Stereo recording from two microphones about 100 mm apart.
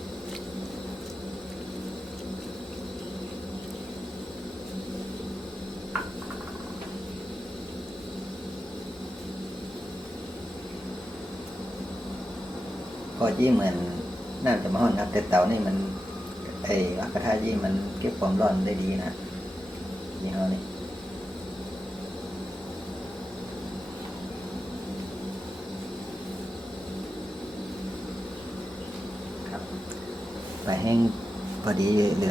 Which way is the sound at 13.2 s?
20° right (ahead or behind).